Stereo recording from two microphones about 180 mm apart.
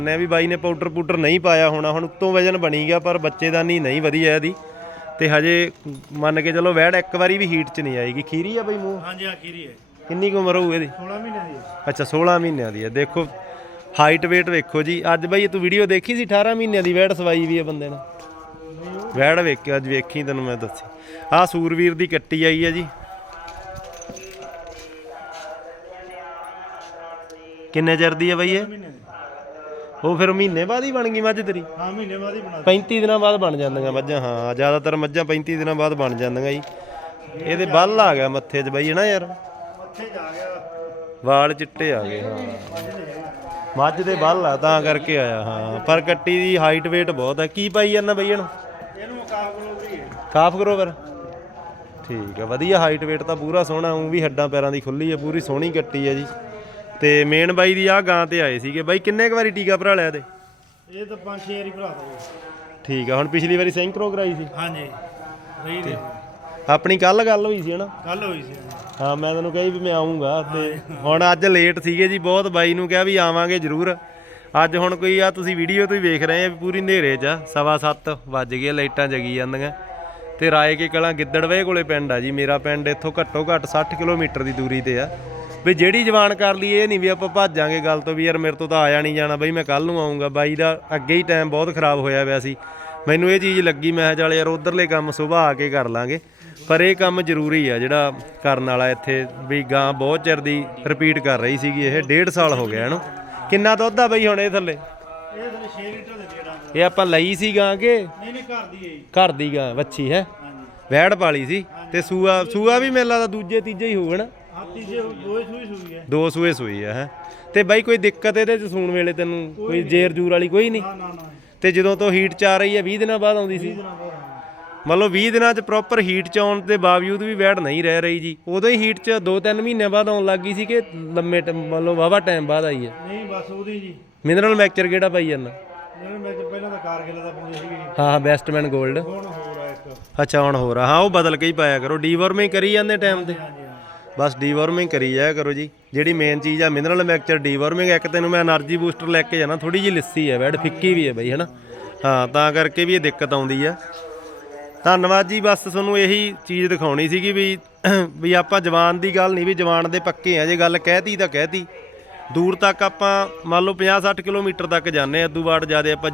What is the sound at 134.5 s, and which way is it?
A man's voice, centre (ahead or behind).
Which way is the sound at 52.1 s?
15° right (ahead or behind).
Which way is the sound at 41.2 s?
10° right (ahead or behind).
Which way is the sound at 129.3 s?
10° left (ahead or behind).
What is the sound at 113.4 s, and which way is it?
A man's voice, 15° left (ahead or behind).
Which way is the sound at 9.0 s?
35° right (ahead or behind).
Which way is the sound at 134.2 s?
10° left (ahead or behind).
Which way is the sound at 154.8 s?
15° right (ahead or behind).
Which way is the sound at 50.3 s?
5° right (ahead or behind).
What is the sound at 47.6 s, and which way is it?
A man's voice, 10° right (ahead or behind).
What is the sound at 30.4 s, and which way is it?
Speech, 20° right (ahead or behind).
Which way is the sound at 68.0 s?
50° right (ahead or behind).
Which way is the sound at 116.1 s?
5° right (ahead or behind).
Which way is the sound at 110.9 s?
5° right (ahead or behind).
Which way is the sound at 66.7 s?
20° right (ahead or behind).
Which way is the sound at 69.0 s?
30° right (ahead or behind).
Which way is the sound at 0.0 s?
15° right (ahead or behind).